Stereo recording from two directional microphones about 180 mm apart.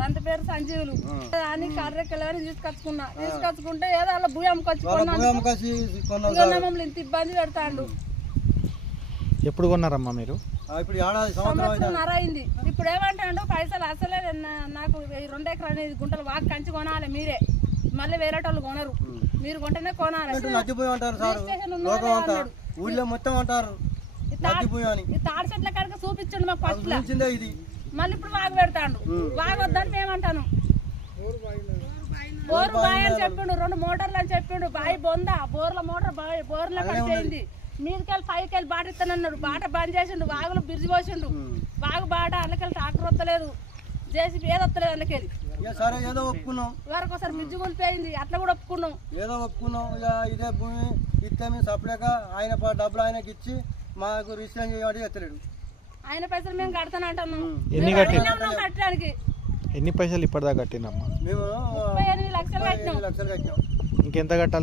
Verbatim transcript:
అంత పేరు సంజీవులు అని కార్యక్రమాన్ని తీసుకొచ్చుకున్నా తీసుకొచ్చుకుంటే ఏదో అలా భూమి అమ్మకొచ్చి మమ్మల్ని ఇంత ఇబ్బంది పెడతాండు. ఎప్పుడు కొన్నారమ్మా మీరు? సంవత్సరంన్నర అయింది. ఇప్పుడు ఏమంటాడు పైసలు అసలే నాకు రెండు ఎకరాలు ఐదు గుంటలు వాకి కంచి కొనాలి మీరే, మళ్ళీ వేరేటోళ్ళు కొనరు, మీరు కొంటేనే కొనాలి. ఊళ్ళో మొత్తం అంటారు ఈ తాడి చెట్ల కాడికి చూపించండి మాకు ఫస్ట్ ఇది, మళ్ళీ ఇప్పుడు వాగు పెడతాడు. వాగు వద్దని మేమంటాను. బోరు బాయ్ అని చెప్పిండు, రెండు మోటార్లు అని చెప్పిండు. బాయి బొందా బోర్ల మోటార్ బాయ్ బోర్ల కట్టేయింది. మీదకెళ్ళి పైకి వెళ్ళి బాట ఇస్తానన్నాడు. బాట బంద్ చేసిండు, వాగులో బిర్జి పోసిండు. వాగు బాట అందుకెళ్ళి ట్రాక్టర్ వస్తలేదు, జేసీబీ ఏది వస్తలేదు. అందుకెళ్ళి వరకు ఒకసారి బిర్జి కూలిపోయింది, అట్లా కూడా ఒప్పుకున్నాం. ఏదో ఒప్పుకున్నాం. ఇదే భూమి ఇస్తే మేము సపరేక ఆయన డబ్బులు ఆయనకి ఇచ్చి మాకు రిజిస్ట్రేషన్ చేయడానికి ఎత్తలేడు. ఆయన పైసలు మేము కడతానంటున్నాం. కట్టడానికి ఎన్ని పైసలు ఇప్పటిదాకా కట్టినమ్మా? మేము ముప్పై ఎనిమిది లక్షలు కట్టినాం. ఇంకెంత కట్టాలి?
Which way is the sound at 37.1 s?
10° right (ahead or behind).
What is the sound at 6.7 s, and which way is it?
Speech, 15° right (ahead or behind).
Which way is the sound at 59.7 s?
Centre (ahead or behind).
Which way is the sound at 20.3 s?
25° left (ahead or behind).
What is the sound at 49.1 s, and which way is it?
Speech, 30° left (ahead or behind).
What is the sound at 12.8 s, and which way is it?
Speech, 5° right (ahead or behind).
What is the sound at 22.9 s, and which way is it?
Speech, 20° left (ahead or behind).